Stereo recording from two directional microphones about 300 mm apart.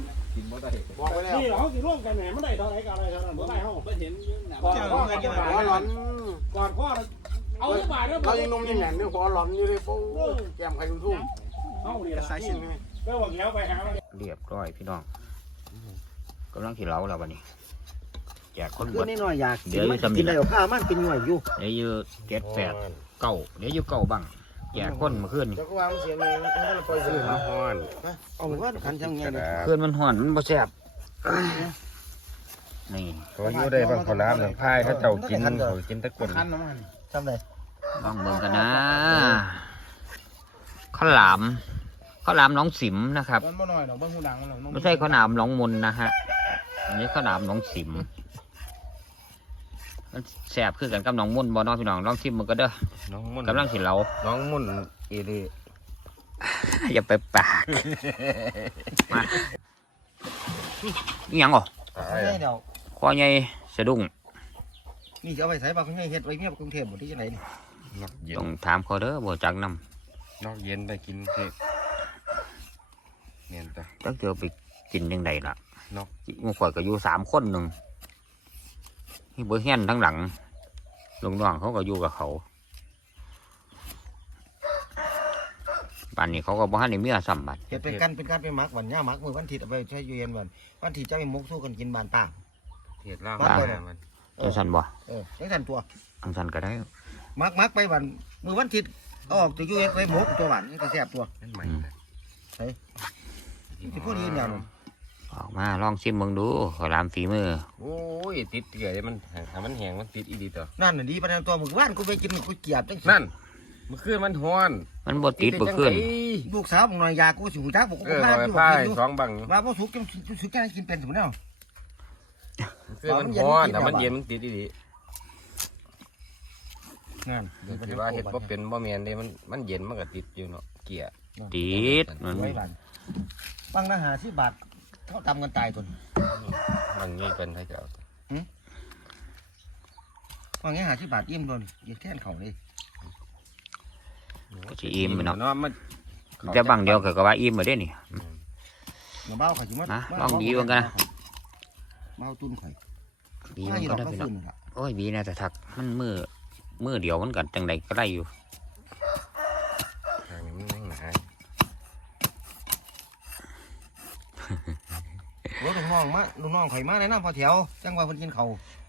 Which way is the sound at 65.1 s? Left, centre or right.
Right.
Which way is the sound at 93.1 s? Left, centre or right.
Centre.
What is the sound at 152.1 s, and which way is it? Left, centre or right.
Speech, right.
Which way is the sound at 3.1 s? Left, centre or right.
Left.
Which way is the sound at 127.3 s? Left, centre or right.
Right.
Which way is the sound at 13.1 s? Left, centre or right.
Left.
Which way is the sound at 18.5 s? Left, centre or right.
Centre.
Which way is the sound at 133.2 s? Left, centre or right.
Centre.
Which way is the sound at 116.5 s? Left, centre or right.
Right.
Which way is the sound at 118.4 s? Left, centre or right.
Centre.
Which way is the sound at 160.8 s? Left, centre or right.
Centre.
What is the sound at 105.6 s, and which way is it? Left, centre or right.
Speech, centre.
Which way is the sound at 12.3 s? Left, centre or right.
Centre.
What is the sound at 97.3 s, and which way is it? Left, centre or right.
Speech, right.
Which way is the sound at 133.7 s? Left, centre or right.
Right.